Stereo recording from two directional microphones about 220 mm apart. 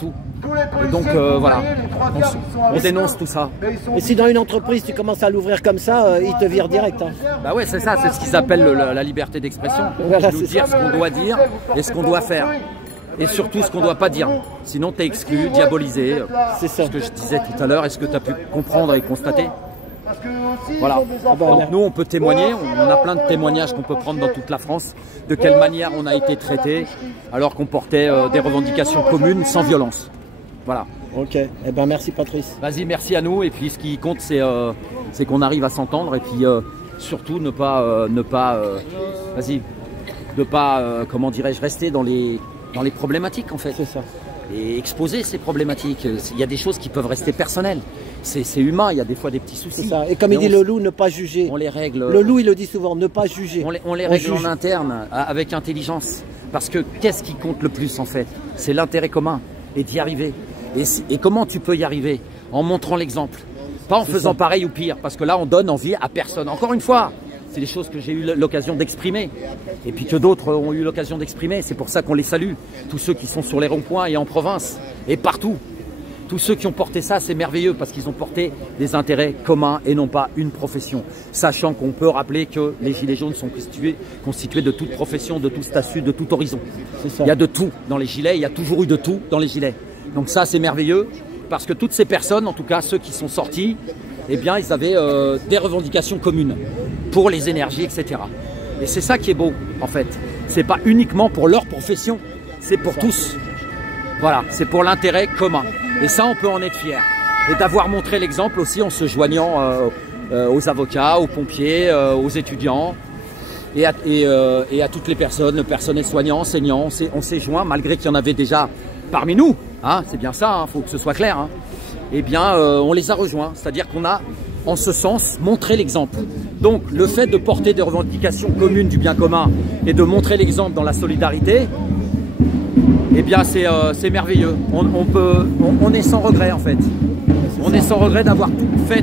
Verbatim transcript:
tout. Et donc euh, voilà, on, on dénonce tout ça. Et si dans une entreprise tu commences à l'ouvrir comme ça, euh, ils te virent direct. Hein. Bah ouais, c'est ça, c'est ce qu'ils appellent le, la, la liberté d'expression. Voilà, nous dire ça. Ce qu'on doit dire et ce qu'on doit faire. Et surtout ce qu'on ne doit pas dire. Sinon tu es exclu, diabolisé. C'est ça. Ce que je disais tout à l'heure, est-ce que tu as pu comprendre et constater? Voilà. Donc nous on peut témoigner, on a plein de témoignages qu'on peut prendre dans toute la France, de quelle manière on a été traité alors qu'on portait euh, des revendications communes sans violence. Voilà. Ok, eh ben merci Patrice. Vas-y, merci à nous, et puis ce qui compte c'est euh, c'est qu'on arrive à s'entendre, et puis euh, surtout ne pas, euh, ne pas, euh, vas-y, ne pas, euh, comment dirais-je, rester dans les, dans les problématiques en fait. C'est ça. Et exposer ces problématiques. Il y a des choses qui peuvent rester personnelles. C'est humain, il y a des fois des petits soucis. Ça. Et comme Mais il dit le loup, ne pas juger. On les règle. Le loup, il le dit souvent, ne pas juger. On les, on les on règle juge. en interne, avec intelligence. Parce que qu'est-ce qui compte le plus en fait? C'est l'intérêt commun et d'y arriver. Et, et comment tu peux y arriver? En montrant l'exemple. Pas en faisant ça. pareil ou pire, parce que là, on donne envie à personne. Encore une fois, c'est des choses que j'ai eu l'occasion d'exprimer, et puis que d'autres ont eu l'occasion d'exprimer. C'est pour ça qu'on les salue, tous ceux qui sont sur les ronds-points et en province, et partout. Tous ceux qui ont porté ça, c'est merveilleux, parce qu'ils ont porté des intérêts communs et non pas une profession. Sachant qu'on peut rappeler que les Gilets jaunes sont constitués, constitués de toute profession, de tout statut, de tout horizon. Il y a de tout dans les gilets, il y a toujours eu de tout dans les gilets. Donc ça, c'est merveilleux, parce que toutes ces personnes, en tout cas ceux qui sont sortis, eh bien, ils avaient euh, des revendications communes pour les énergies, et cetera. Et c'est ça qui est beau, en fait. C'est pas uniquement pour leur profession, c'est pour tous. Voilà, c'est pour l'intérêt commun. Et ça, on peut en être fier. Et d'avoir montré l'exemple aussi en se joignant euh, euh, aux avocats, aux pompiers, euh, aux étudiants et à, et, euh, et à toutes les personnes, le personnel soignant, enseignant. On s'est joint, malgré qu'il y en avait déjà parmi nous. Hein, c'est bien ça, il hein, faut que ce soit clair. Hein. Eh bien, euh, on les a rejoints. C'est-à-dire qu'on a, en ce sens, montré l'exemple. Donc, le fait de porter des revendications communes du bien commun et de montrer l'exemple dans la solidarité, eh bien, c'est euh, merveilleux. On, on, peut, on, on est sans regret, en fait. On est sans regret d'avoir fait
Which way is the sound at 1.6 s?
50° left (ahead or behind).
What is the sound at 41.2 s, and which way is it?
Speech, 10° right (ahead or behind).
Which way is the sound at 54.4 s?
15° right (ahead or behind).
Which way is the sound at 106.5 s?
10° right (ahead or behind).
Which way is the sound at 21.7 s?
15° right (ahead or behind).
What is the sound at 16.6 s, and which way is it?
Speech, 35° right (ahead or behind).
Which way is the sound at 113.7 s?
15° right (ahead or behind).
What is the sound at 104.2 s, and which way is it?
Speech, 10° right (ahead or behind).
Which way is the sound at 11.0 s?
10° right (ahead or behind).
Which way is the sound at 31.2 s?
30° right (ahead or behind).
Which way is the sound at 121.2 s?
5° right (ahead or behind).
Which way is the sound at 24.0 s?
Centre (ahead or behind).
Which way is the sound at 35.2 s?
15° right (ahead or behind).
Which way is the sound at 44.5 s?
10° right (ahead or behind).